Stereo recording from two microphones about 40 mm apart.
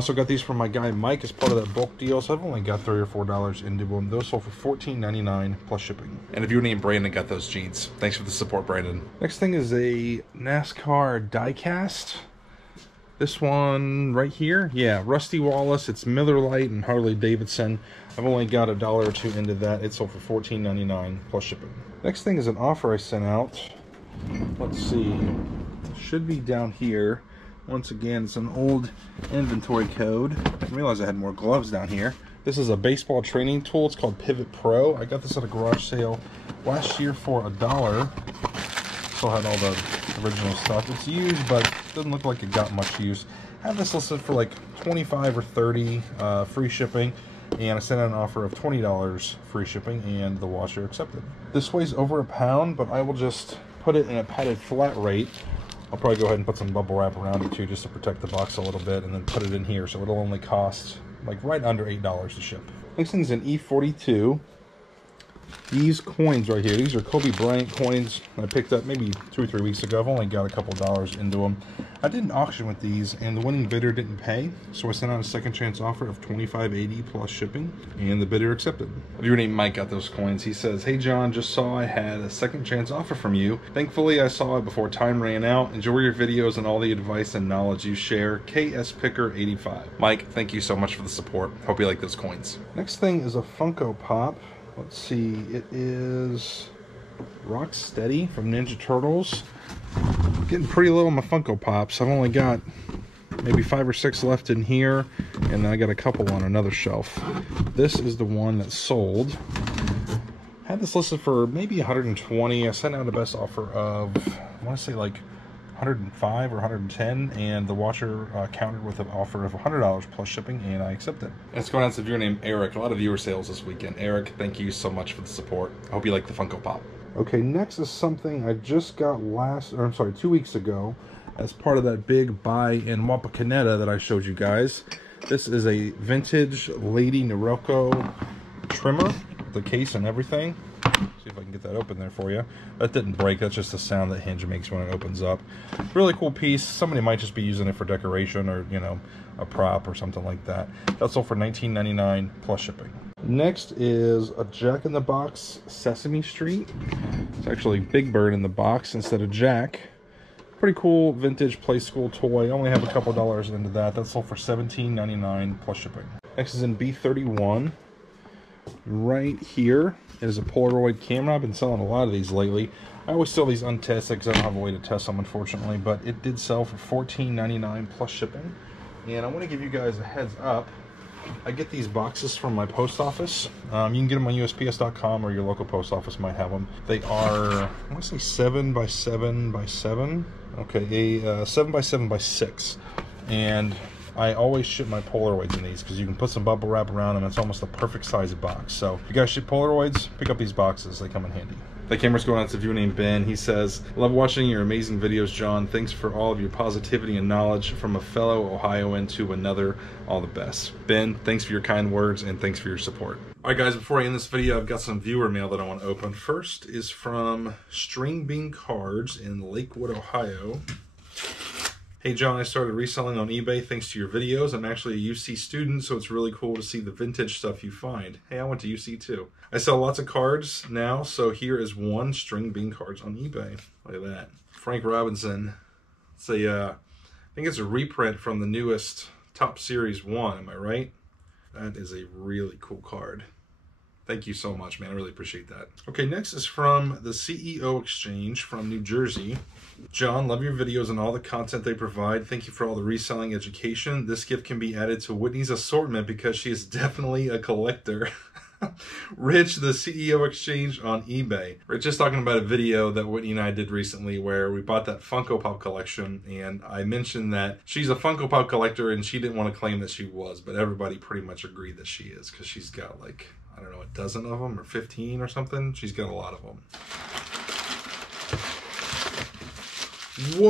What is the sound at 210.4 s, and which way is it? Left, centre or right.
Speech, centre.